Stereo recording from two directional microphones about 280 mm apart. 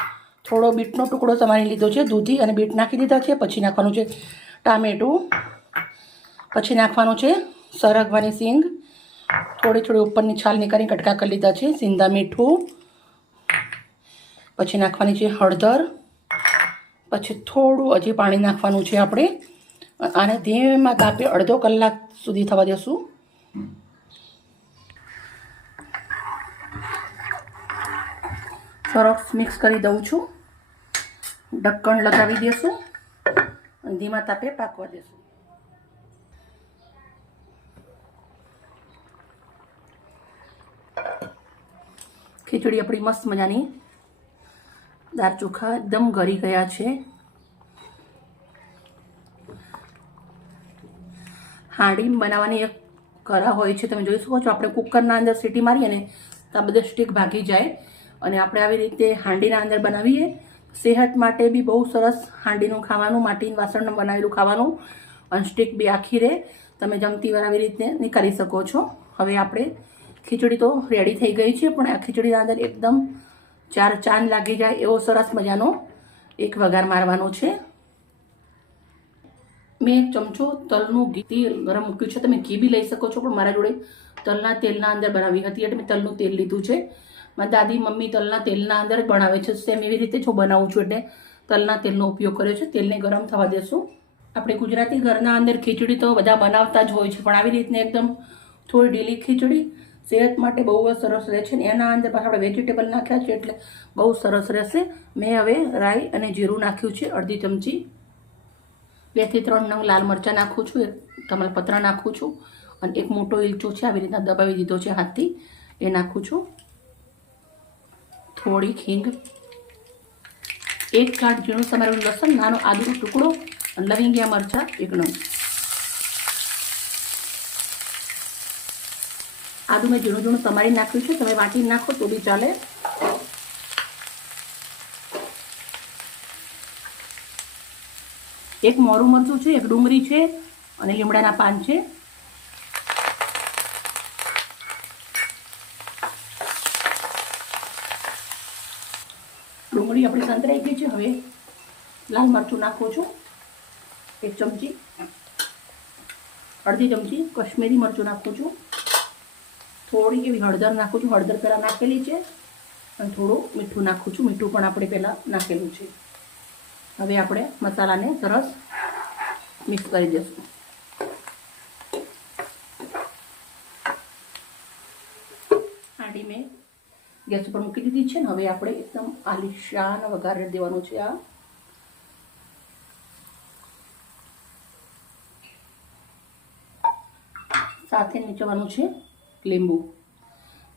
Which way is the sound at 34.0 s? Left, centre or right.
Centre.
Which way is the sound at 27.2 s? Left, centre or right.
Centre.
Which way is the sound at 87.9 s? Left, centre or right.
Centre.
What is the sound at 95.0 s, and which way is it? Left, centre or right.
A woman's voice, left.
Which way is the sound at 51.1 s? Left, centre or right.
Centre.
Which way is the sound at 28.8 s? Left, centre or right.
Centre.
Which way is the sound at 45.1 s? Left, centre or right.
Centre.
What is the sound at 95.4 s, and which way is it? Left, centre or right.
A woman's voice, centre.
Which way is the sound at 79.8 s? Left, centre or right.
Centre.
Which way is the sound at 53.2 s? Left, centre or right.
Centre.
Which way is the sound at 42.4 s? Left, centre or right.
Centre.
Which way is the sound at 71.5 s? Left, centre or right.
Centre.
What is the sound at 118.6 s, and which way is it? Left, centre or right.
A woman's voice, centre.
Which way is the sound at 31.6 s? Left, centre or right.
Centre.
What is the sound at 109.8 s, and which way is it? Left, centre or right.
A woman's voice, centre.